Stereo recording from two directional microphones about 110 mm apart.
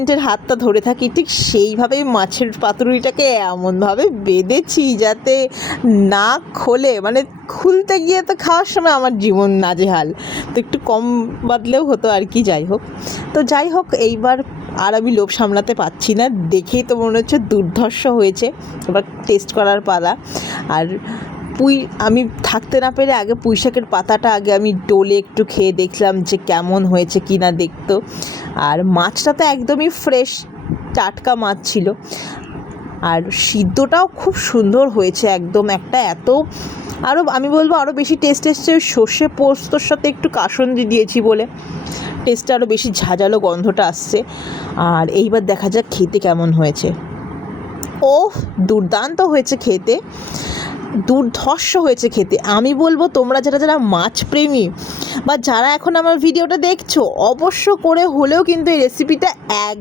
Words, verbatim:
ক্লায়েন্টের হাতটা ধরে থাকি ঠিক সেইভাবেই মাছের পাতুরিটাকে এমনভাবে বেঁধেছি যাতে না খোলে, মানে খুলতে গিয়ে তো খাওয়ার সময় আমার জীবন নাজেহাল, তো একটু কম বাদলেও হতো আর কি। যাই হোক তো যাই হোক এইবার আর আমি লোভ সামলাতে পারছি না, দেখেই তো মনে হচ্ছে দুর্ধর্ষ হয়েছে। এবার টেস্ট করার পালা। আর পুঁই আমি থাকতে না পেরে আগে পুঁই শাকের পাতাটা আগে আমি ডোলে একটু খেয়ে দেখলাম যে কেমন হয়েছে কি না দেখতো। আর মাছটা তো একদমই ফ্রেশ টাটকা মাছ ছিল, আর সিদ্ধটাও খুব সুন্দর হয়েছে একদম। একটা এত আরও আমি বলবো আরও বেশি টেস্ট এসছে সর্ষে পোস্তর সাথে একটু কাসুন্দি দিয়েছি বলে টেস্টটা আরও বেশি ঝাঁঝালো গন্ধটা আসছে। আর এইবার দেখা যাক খেতে কেমন হয়েছে। ও দুর্দান্ত হয়েছে খেতে, দুর্ধর্ষ হয়েছে খেতে। আমি বলবো তোমরা যারা যারা মাছ প্রেমী বা যারা এখন আমার ভিডিওটা দেখছো অবশ্য করে হলেও কিন্তু এই রেসিপিটা এক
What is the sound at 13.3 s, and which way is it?
Speech, 30° left (ahead or behind).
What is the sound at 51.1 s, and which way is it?
Speech, 30° left (ahead or behind).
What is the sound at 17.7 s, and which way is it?
Speech, 45° left (ahead or behind).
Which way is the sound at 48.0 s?
35° left (ahead or behind).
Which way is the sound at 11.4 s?
50° left (ahead or behind).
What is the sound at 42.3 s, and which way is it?
Speech, 40° left (ahead or behind).